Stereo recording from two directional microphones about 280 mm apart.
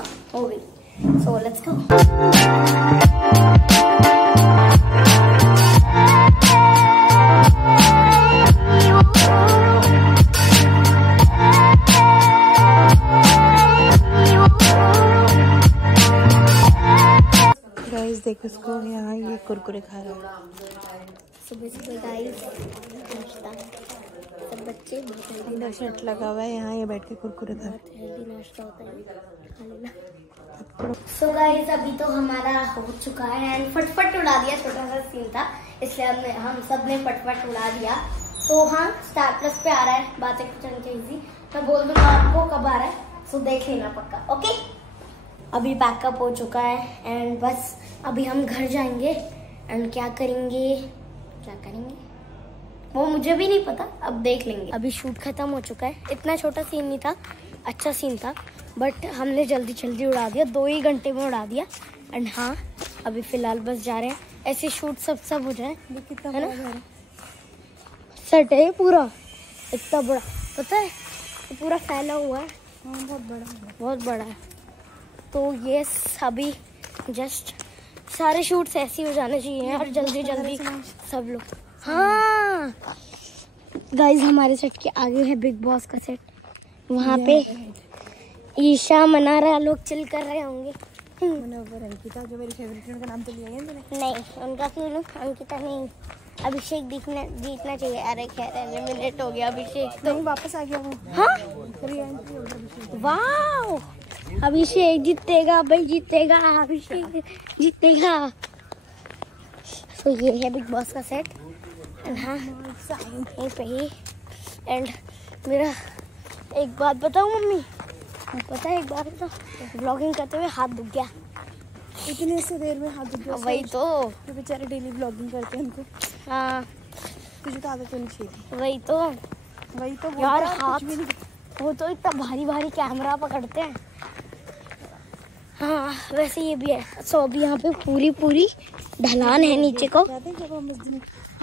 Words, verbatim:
हो गई। So let's go. Guys देखो इसको, यहाँ ये कुरकुरे खा रहा है सुबह सुबह। गाइस नाश्ता सब बच्चे बहुत शर्ट लगा हुआ है, यहाँ ये बैठ के कुरकुरे खा रहे हैं। हेल्दी नाश्ता होता है, खा लेना। सो गाइस अभी तो हमारा हो चुका है एंड फटफट उड़ा दिया, छोटा सा सीन था इसलिए हमने हम सब ने फटफट उड़ा दिया। सो हाँ स्टार प्लस पे आ रहा है बातें कुछ इजी, मैं बोल दूंगा आपको कब आ रहा है, सो देख लेना पक्का। ओके अभी पैकअप हो चुका है एंड बस अभी हम घर जाएंगे एंड क्या करेंगे क्या करेंगे वो मुझे भी नहीं पता, अब देख लेंगे। अभी शूट खत्म हो चुका है, इतना छोटा सीन नहीं था, अच्छा सीन था बट हमने जल्दी जल्दी उड़ा दिया, दो ही घंटे में उड़ा दिया। एंड हाँ अभी फिलहाल बस जा रहे हैं, ऐसे शूट सब सब हो जाए है ना। सेट है पूरा इतना बड़ा, पता है तो पूरा फैला हुआ है। हाँ बहुत बड़ा बहुत बड़ा है। तो ये अभी जस्ट सारे शूट्स ऐसे हो जाने चाहिए और जल्दी जल्दी सब लोग। हाँ गाइज हमारे सेट के आगे है बिग बॉस का सेट, वहाँ पे ईशा मनारा लोग चिल कर रहे होंगे। अंकिता जो मेरी फेवरेट है, उनका नाम तो लिया है मैंने? नहीं उनका क्यों अंकिता नहीं, अभिषेक दिखना जीतना चाहिए। अरे खैर एलिमिनेट हो गया अभिषेक, तो वापस आ गया वो। हाँ वाह अभिषेक जीतेगा भाई, जीतेगा अभिषेक जीतेगा। तो ये है बिग बॉस का सेट एंड हाँ यहीं पे ही। एंड मेरा एक बात बताऊँ मम्मी, पता है एक बार तो व्लॉगिंग करते हुए हाथ दुख गया, इतने से देर में हाथ दुख गया। वही तो बेचारे डेली व्लॉगिंग करते हैं उनको। हाँ तुझे तो आदत होनी चाहिए। वही तो वही तो यार हाथ वो तो इतना भारी भारी कैमरा पकड़ते हैं। हाँ वैसे ये भी है। सो अभी यहाँ पे पूरी पूरी ढलान है नीचे को।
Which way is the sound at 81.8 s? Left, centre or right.
Centre.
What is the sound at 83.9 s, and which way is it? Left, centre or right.
A woman's voice, right.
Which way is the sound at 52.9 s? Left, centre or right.
Centre.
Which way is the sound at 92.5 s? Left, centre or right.
Centre.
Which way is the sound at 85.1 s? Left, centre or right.
Centre.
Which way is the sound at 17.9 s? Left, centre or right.
Centre.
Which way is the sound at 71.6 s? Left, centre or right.
Centre.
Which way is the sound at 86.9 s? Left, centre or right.
Centre.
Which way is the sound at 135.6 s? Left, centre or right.
Centre.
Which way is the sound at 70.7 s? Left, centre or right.
Centre.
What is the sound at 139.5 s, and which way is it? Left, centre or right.
Speech, centre.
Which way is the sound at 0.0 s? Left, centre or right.
Centre.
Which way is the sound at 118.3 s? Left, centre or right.
Centre.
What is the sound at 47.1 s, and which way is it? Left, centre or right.
A woman's voice, centre.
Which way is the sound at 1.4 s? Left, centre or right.
Centre.